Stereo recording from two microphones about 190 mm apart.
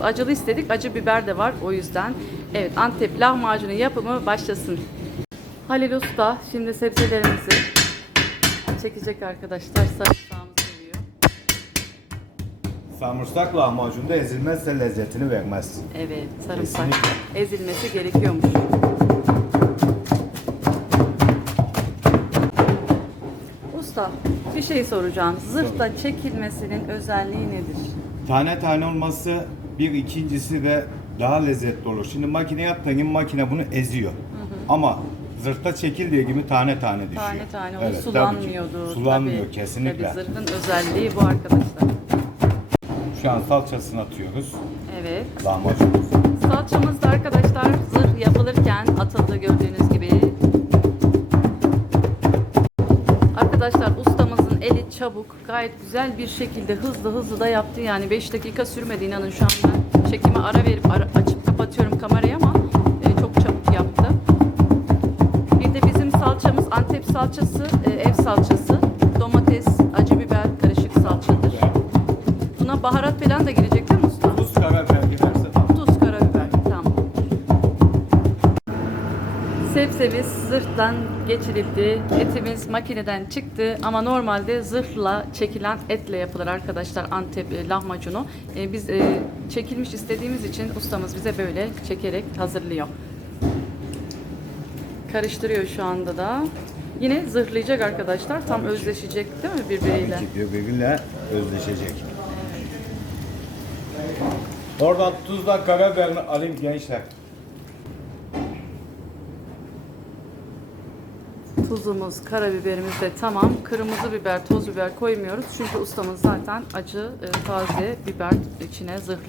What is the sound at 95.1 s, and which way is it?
A woman's voice, centre (ahead or behind).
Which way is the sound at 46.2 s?
5° right (ahead or behind).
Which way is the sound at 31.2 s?
40° right (ahead or behind).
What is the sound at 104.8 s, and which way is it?
A man's voice, 30° left (ahead or behind).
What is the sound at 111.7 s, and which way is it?
A woman's voice, 15° right (ahead or behind).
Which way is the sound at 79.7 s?
10° right (ahead or behind).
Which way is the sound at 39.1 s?
40° right (ahead or behind).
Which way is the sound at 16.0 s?
5° right (ahead or behind).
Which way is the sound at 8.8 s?
15° right (ahead or behind).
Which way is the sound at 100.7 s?
50° left (ahead or behind).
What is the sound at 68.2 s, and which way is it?
Chopping, centre (ahead or behind).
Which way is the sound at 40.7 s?
5° right (ahead or behind).